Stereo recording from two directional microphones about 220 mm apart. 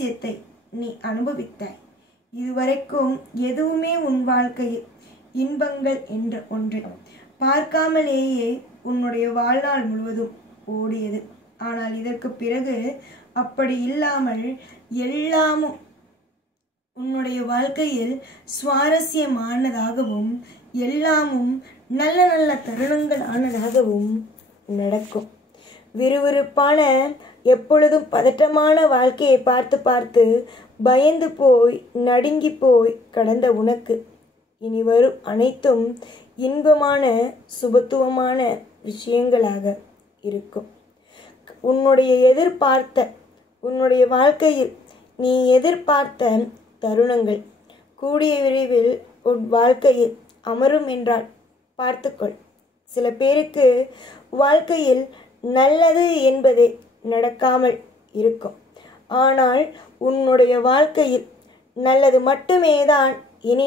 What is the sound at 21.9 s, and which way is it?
Speech, 45° left (ahead or behind).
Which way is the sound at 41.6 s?
20° left (ahead or behind).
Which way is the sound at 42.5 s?
20° left (ahead or behind).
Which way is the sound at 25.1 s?
20° left (ahead or behind).